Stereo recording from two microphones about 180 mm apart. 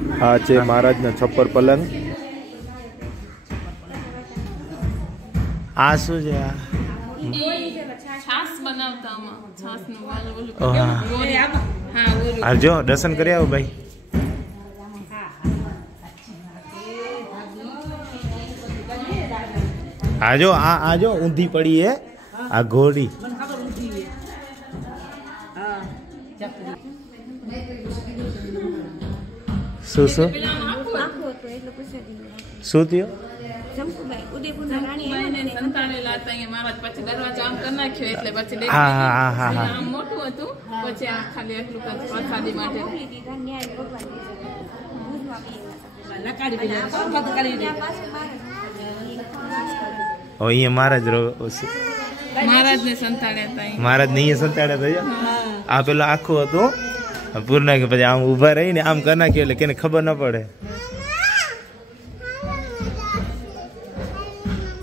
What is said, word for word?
આ છે મહારાજના છપ્પર પલંગ. આ શું છે? આ છાસ બનાવતા આમાં છાસનું વાલ ઓલું હા ઓલું જો દર્શન કરી આવો ભાઈ. આ જો આ આ જો ઊંધી પડી હે આ ઘોડી. શું શું શું થયું? હા હા હા હા મોટું હતું પછી આ ખાલી એટલું પ્રસાદી માટે અહીંયા મહારાજ મહારાજ ને સંતાડ્યા હતા. મહારાજ ને અહીંયા સંતાડ્યા હતા. આ પેલા આખું હતું પૂર્ણ કે પછી આમ ઉભા રહીને આમ કરી નાખ્યું એટલે કેને ખબર ન પડે.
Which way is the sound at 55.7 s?
Centre (ahead or behind).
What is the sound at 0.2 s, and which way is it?
Speech, 15° right (ahead or behind).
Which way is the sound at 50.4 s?
15° left (ahead or behind).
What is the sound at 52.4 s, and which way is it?
A woman's voice, 55° left (ahead or behind).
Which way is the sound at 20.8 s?
35° right (ahead or behind).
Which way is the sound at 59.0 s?
25° right (ahead or behind).